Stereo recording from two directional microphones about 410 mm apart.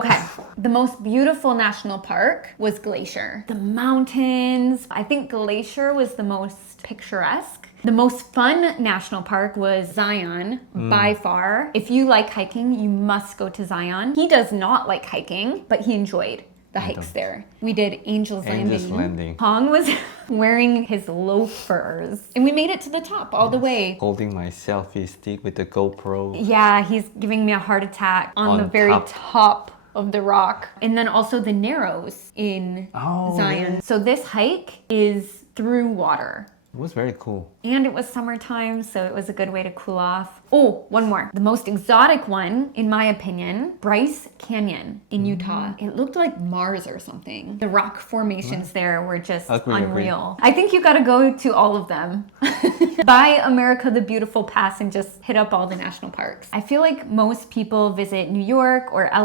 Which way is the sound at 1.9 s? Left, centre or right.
Right.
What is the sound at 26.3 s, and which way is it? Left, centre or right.
A woman's voice, right.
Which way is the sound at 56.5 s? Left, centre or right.
Right.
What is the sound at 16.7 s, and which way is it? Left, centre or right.
A woman's voice, centre.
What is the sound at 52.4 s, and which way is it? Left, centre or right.
Speech, right.